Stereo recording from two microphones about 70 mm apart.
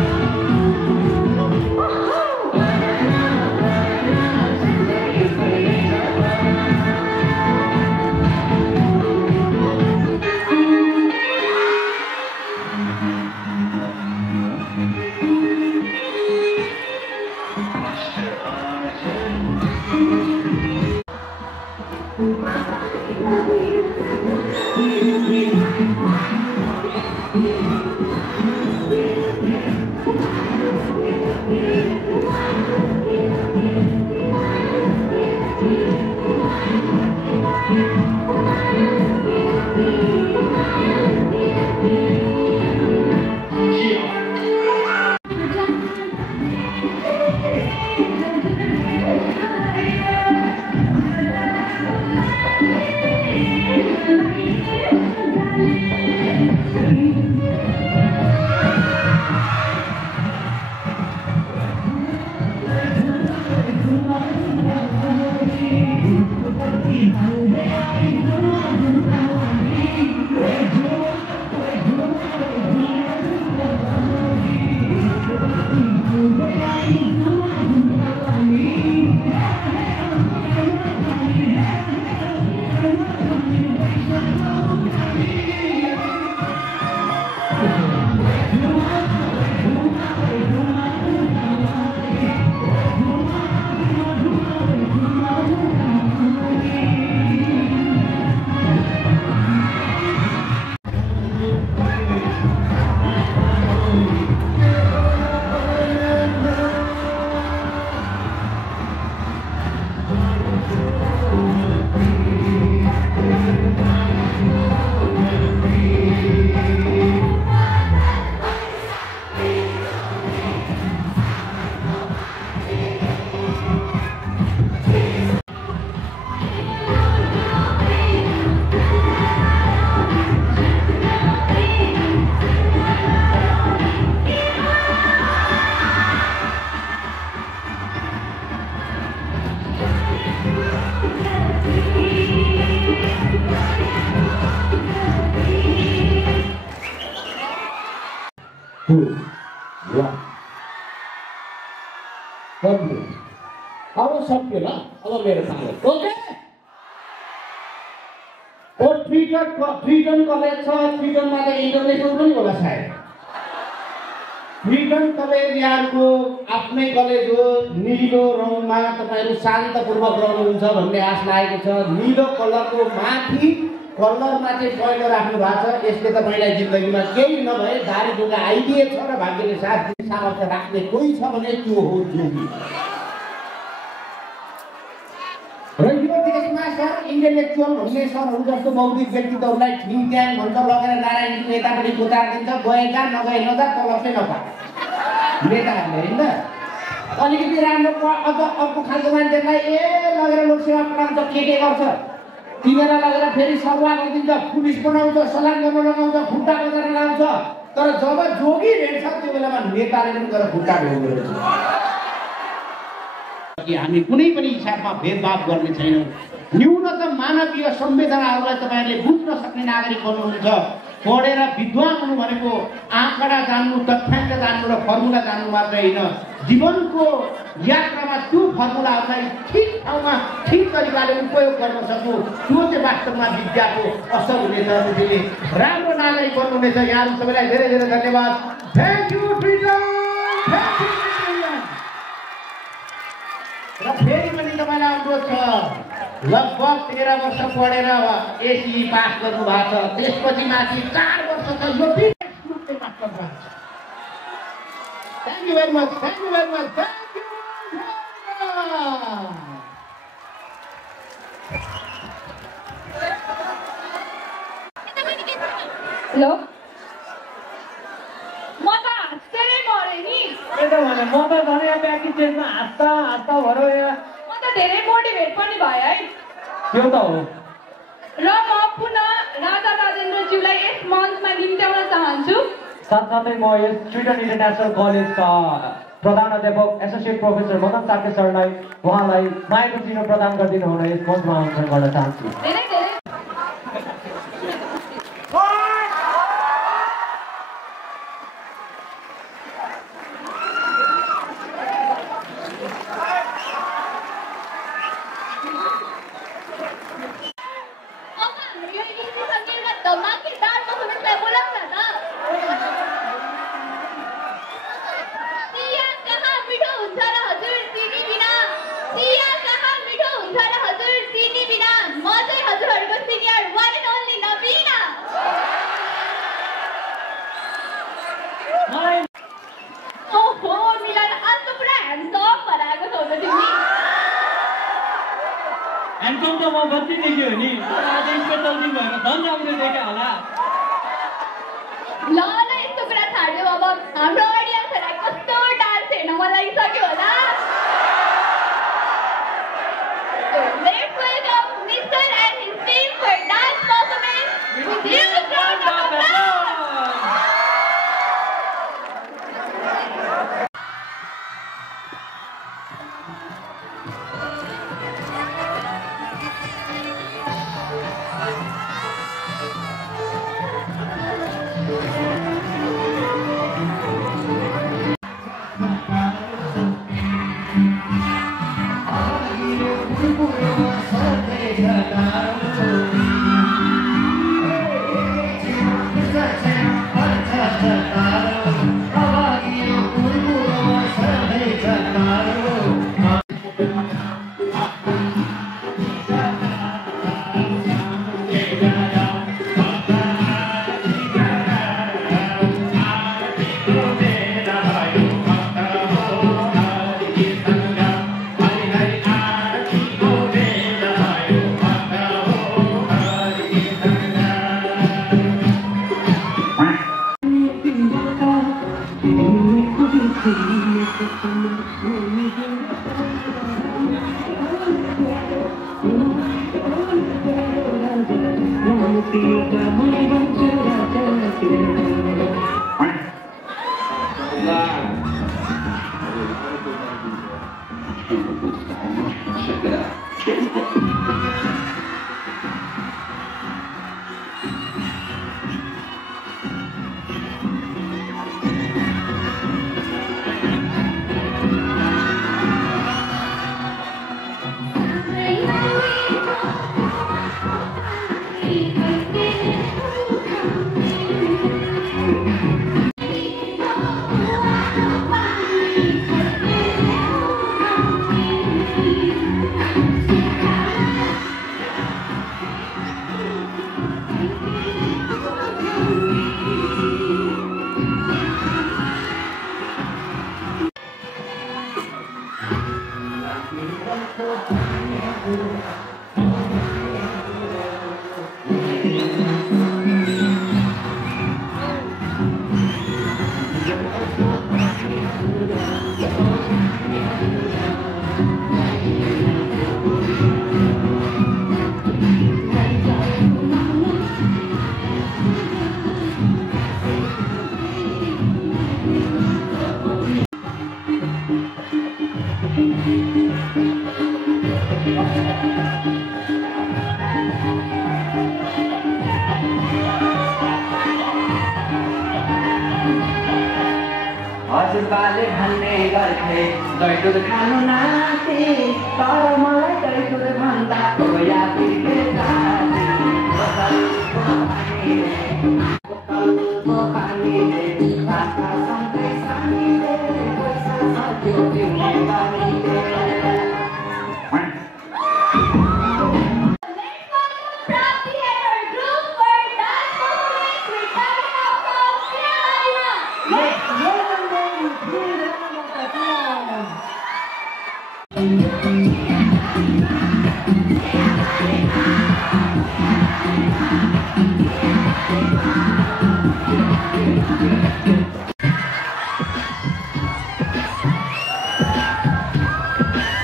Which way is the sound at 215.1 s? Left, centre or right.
Centre.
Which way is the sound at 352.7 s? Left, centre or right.
Left.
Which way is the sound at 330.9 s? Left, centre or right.
Left.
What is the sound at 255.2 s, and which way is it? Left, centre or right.
A woman's voice, left.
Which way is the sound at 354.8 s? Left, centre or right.
Left.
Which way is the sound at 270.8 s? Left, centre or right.
Left.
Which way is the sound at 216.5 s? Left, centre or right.
Centre.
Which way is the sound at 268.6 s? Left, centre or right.
Left.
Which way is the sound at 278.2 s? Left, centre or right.
Left.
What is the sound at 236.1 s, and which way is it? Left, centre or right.
A man's voice, left.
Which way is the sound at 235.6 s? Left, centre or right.
Left.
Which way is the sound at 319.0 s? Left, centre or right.
Left.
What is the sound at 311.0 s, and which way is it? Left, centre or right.
Chatter, left.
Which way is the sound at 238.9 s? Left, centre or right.
Left.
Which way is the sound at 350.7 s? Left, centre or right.
Left.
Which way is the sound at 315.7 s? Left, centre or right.
Left.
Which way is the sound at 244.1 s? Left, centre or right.
Left.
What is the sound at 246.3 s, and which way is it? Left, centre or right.
A man's voice, left.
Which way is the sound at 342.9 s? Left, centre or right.
Left.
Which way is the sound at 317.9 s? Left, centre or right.
Left.